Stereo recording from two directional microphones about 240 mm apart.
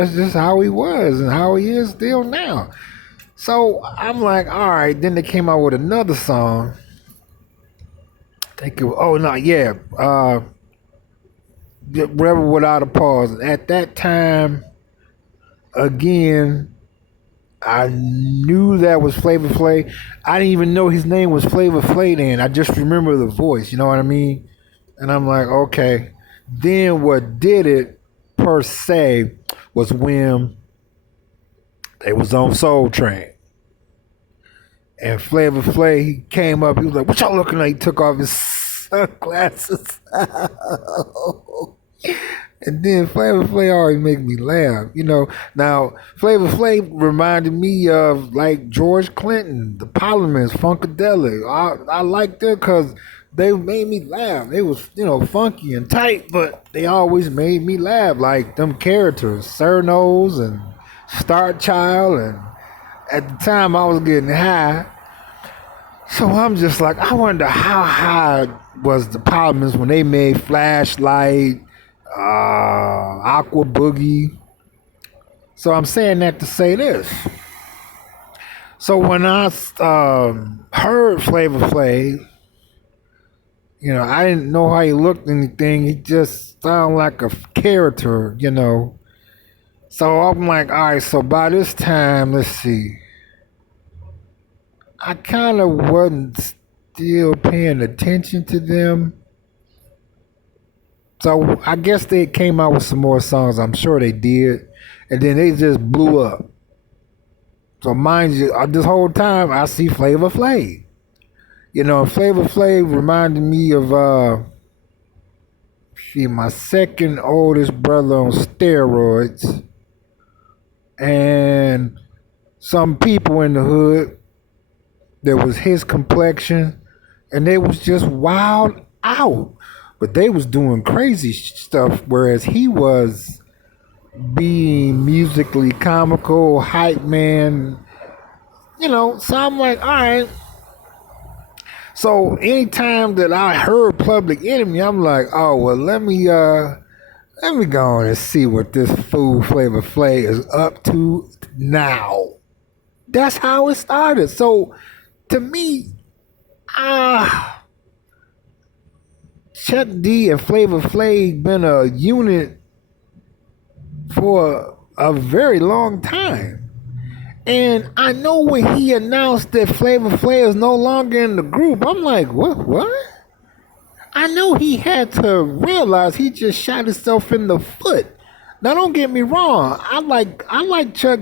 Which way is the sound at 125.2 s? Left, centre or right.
Left.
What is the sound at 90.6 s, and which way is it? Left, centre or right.
Speech, left.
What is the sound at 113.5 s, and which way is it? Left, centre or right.
Speech, left.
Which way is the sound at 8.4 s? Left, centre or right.
Left.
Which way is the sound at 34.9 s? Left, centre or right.
Left.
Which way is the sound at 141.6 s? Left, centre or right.
Left.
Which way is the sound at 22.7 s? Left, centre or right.
Left.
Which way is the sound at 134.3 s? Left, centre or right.
Left.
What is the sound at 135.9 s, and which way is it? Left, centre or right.
Speech, left.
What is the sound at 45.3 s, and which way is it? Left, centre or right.
Speech, left.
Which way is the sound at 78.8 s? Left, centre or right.
Left.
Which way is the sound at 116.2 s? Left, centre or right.
Left.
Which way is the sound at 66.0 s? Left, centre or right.
Left.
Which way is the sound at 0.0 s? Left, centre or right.
Left.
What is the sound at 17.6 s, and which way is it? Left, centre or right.
Speech, left.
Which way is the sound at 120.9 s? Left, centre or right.
Left.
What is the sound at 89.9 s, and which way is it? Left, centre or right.
Speech, left.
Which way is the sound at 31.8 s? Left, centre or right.
Left.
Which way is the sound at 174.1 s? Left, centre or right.
Left.